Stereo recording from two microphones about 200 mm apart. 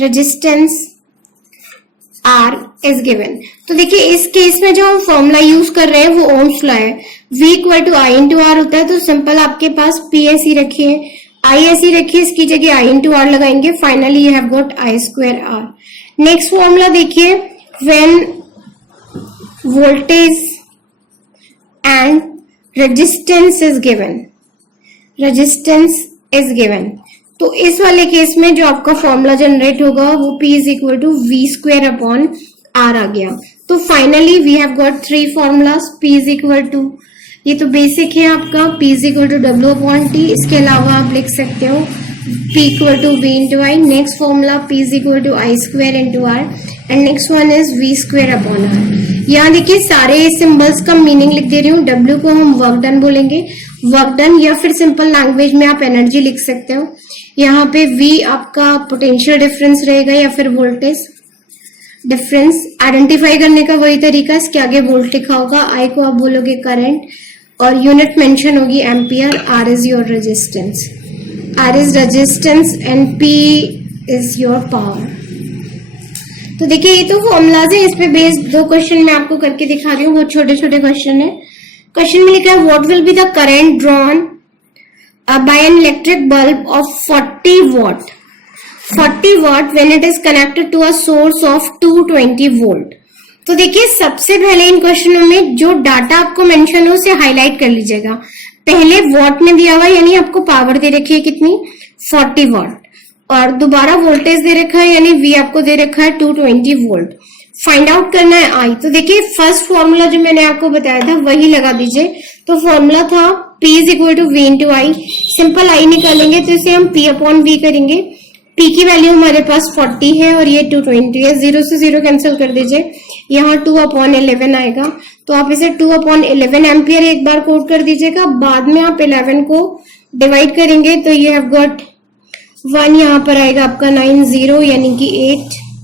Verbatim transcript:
Resistance R is given। तो देखिए इस केस में जो हम फॉर्मूला यूज कर रहे हैं वो ओम्स लॉ है, V equal to I into are होता है। तो सिंपल आपके पास P ऐसी रखिए, I ऐसी रखिए, इसकी जगह I इंटू आर लगाएंगे, finally you have got I square R। Next formula देखिए, when voltage and resistance is given, resistance is given, तो इस वाले केस में जो आपका फॉर्मूला जनरेट होगा वो P is equal to we square upon are आ गया। तो finally we have got three formulas, P is equal to, ये तो बेसिक है आपका, P is equal to W upon T. इसके अलावा आप लिख सकते हो P equal to we into I. Next formula P is equal to I square into are and next one is we square upon are. यहाँ देखिए सारे symbols का मीनिंग लिख दे रही हूँ। W को हम वर्क डन बोलेंगे, वर्क डन, या फिर सिंपल लैंग्वेज में आप एनर्जी लिख सकते हो। यहाँ पे V आपका पोटेंशियल डिफरेंस रहेगा या फिर वोल्टेज डिफरेंस। आइडेंटिफाई करने का वही तरीका, इसके आगे वोल्ट लिखा होगा, I को आप बोलोगे करंट और यूनिट मेंशन होगी ampere. R is your resistance, R is resistance and P is your power. तो देखिए ये तो फॉर्मूलाज है, इस पे बेस्ड दो क्वेश्चन मैं आपको करके दिखा रही हूँ, बहुत छोटे छोटे क्वेश्चन है। क्वेश्चन में लिखा है what will be the current drawn by an electric bulb of forty watt forty watt when it is connected to a source of two hundred twenty volt। तो देखिए सबसे पहले इन क्वेश्चनों में जो डाटा आपको मेंशन हो उसे हाईलाइट कर लीजिएगा। पहले वॉट में दिया हुआ यानी आपको पावर दे रखी है कितनी, forty watt, और दोबारा वोल्टेज दे रखा है यानी V आपको दे रखा है two hundred twenty volt. Find out करना है I। तो देखिए फर्स्ट फॉर्मूला जो मैंने आपको बताया था वही लगा दीजिए। तो फॉर्मूला था P is equal to we into I. Simple I निकालेंगे तो इसे हम P अपॉन V करेंगे। P की वैल्यू हमारे पास forty है और ये two hundred twenty है, जीरो से जीरो कैंसिल कर दीजिए, यहाँ टू अपॉन इलेवन आएगा। तो आप इसे टू अपॉन इलेवन एम्पियर एक बार कोट कर दीजिएगा, बाद में आप इलेवन को डिवाइड करेंगे तो ये हैव गॉट वन, यहाँ पर आएगा आपका नाइन, जीरो यानी कि एट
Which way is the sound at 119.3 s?
45° right (ahead or behind).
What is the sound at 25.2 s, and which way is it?
A woman's voice, 40° right (ahead or behind).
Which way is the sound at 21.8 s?
50° right (ahead or behind).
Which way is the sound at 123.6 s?
45° right (ahead or behind).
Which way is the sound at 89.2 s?
45° right (ahead or behind).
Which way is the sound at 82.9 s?
55° right (ahead or behind).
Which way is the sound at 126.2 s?
60° right (ahead or behind).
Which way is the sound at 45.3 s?
45° right (ahead or behind).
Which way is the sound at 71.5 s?
45° right (ahead or behind).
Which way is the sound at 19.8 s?
45° right (ahead or behind).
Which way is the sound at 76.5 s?
45° right (ahead or behind).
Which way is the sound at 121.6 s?
45° right (ahead or behind).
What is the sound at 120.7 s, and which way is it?
A woman's voice, 65° right (ahead or behind).